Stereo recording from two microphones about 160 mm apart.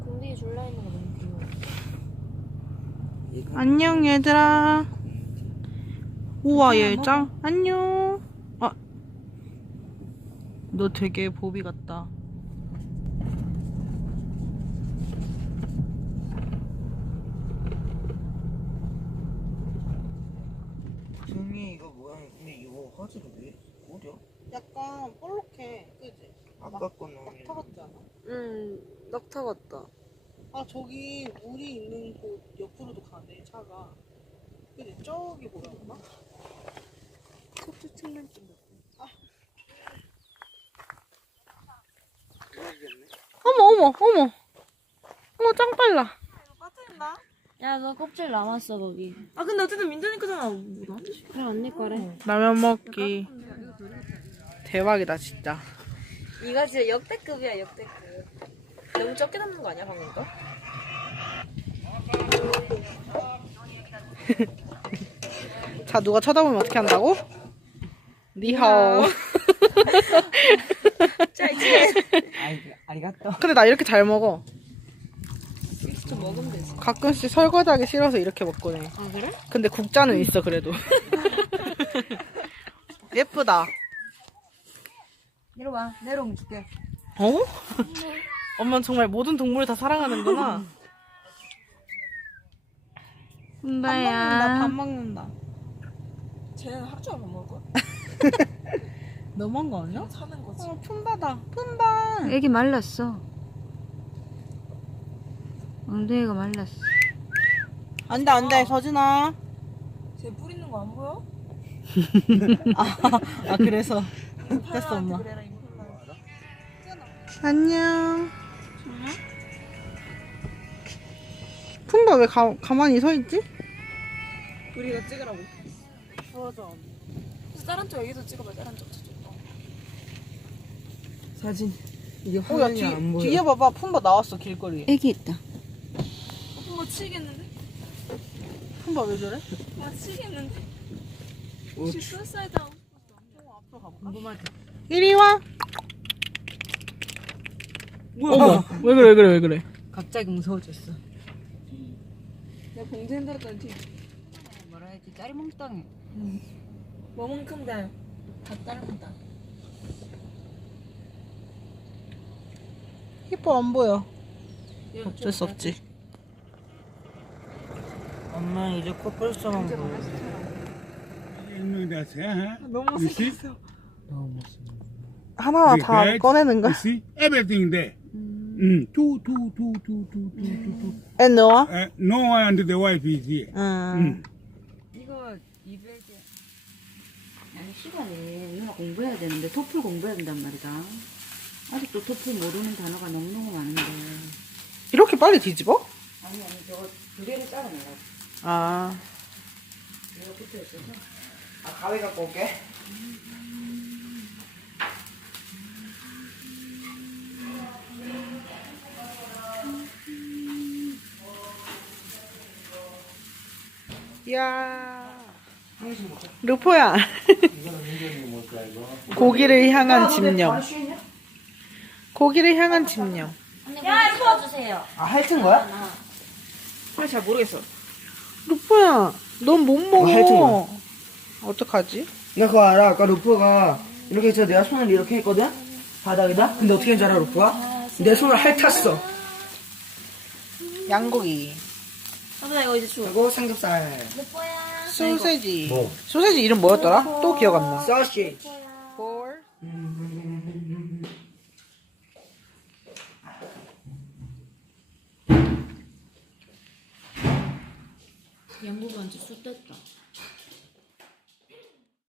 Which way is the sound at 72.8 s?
40° right (ahead or behind).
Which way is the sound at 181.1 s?
20° left (ahead or behind).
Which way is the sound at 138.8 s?
Centre (ahead or behind).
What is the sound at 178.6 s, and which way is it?
A man's voice, 20° left (ahead or behind).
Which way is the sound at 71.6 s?
5° left (ahead or behind).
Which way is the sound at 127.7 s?
Centre (ahead or behind).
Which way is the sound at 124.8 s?
Centre (ahead or behind).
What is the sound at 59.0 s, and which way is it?
Speech, 70° left (ahead or behind).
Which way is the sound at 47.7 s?
65° right (ahead or behind).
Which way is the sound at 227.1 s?
55° right (ahead or behind).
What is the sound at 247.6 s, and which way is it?
Speech, 10° right (ahead or behind).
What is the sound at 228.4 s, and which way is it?
Speech, 10° left (ahead or behind).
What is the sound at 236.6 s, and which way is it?
Speech, 70° left (ahead or behind).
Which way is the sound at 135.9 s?
Centre (ahead or behind).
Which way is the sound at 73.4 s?
5° left (ahead or behind).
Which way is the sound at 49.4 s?
5° left (ahead or behind).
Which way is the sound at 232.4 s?
50° left (ahead or behind).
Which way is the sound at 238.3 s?
70° left (ahead or behind).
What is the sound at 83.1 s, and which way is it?
Speech, 5° right (ahead or behind).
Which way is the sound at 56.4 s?
70° left (ahead or behind).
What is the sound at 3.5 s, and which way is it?
Speech, 10° left (ahead or behind).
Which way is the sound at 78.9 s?
50° left (ahead or behind).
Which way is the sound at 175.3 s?
20° left (ahead or behind).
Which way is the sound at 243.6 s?
55° left (ahead or behind).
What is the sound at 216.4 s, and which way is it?
Speech, centre (ahead or behind).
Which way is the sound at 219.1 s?
5° left (ahead or behind).